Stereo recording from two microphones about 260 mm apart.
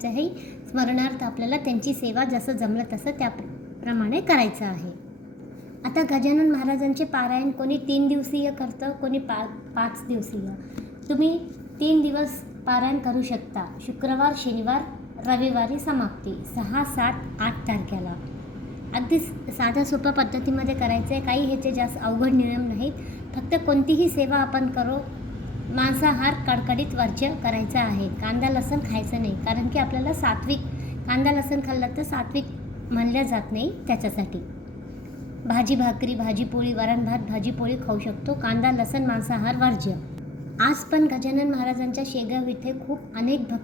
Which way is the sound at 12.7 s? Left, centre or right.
Right.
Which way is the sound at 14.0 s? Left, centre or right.
Centre.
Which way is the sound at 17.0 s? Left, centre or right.
Right.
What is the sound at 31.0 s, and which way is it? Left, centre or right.
A woman's voice, right.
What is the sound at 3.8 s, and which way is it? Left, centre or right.
A woman's voice, right.